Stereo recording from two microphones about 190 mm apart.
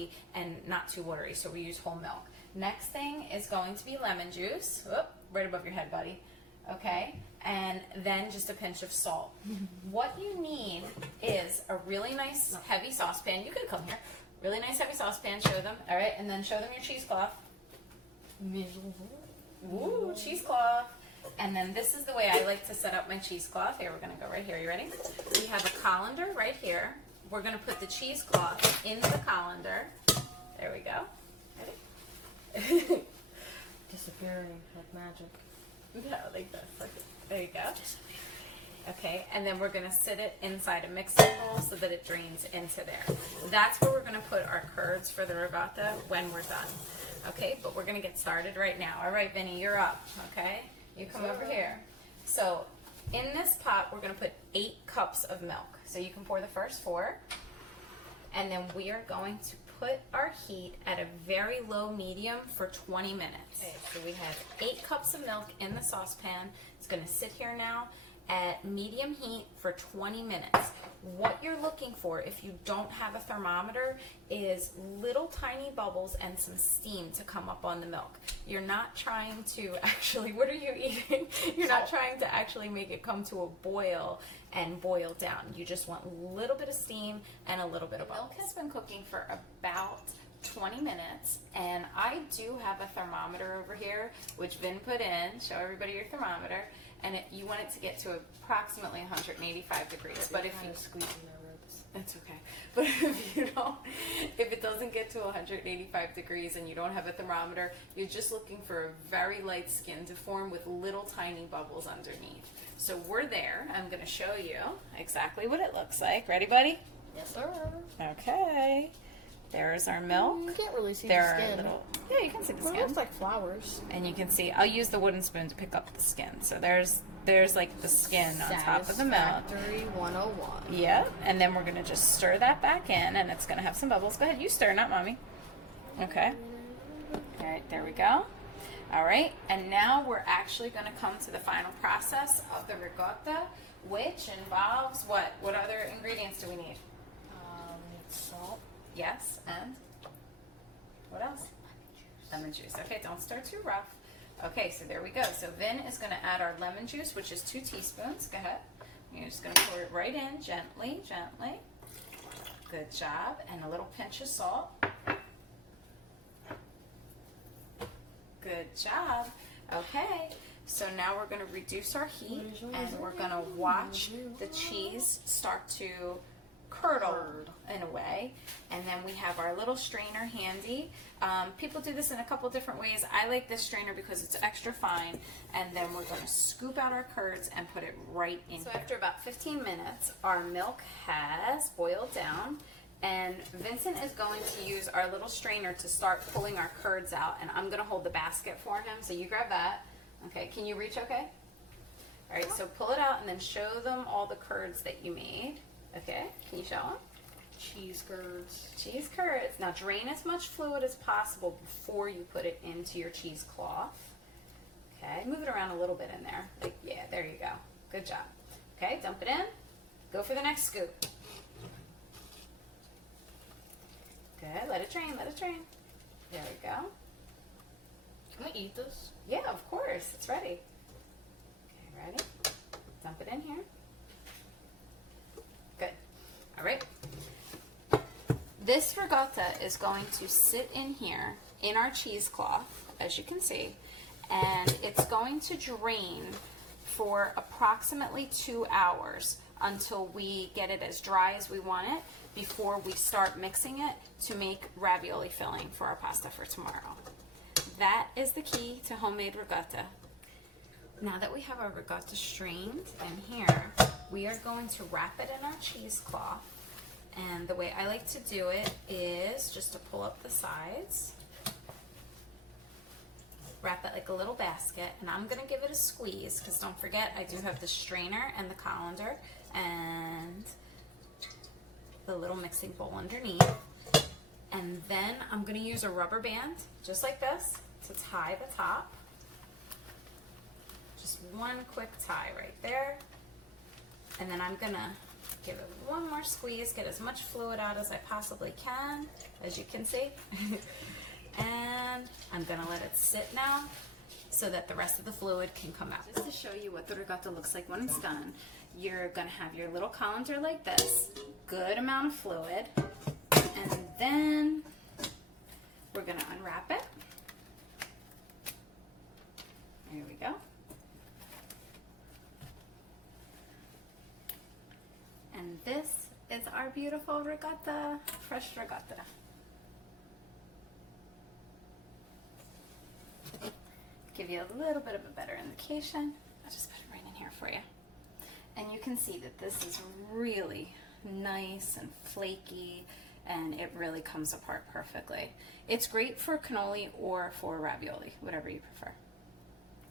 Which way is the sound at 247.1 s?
15° right (ahead or behind).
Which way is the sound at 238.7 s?
20° right (ahead or behind).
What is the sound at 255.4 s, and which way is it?
A woman's voice, 25° right (ahead or behind).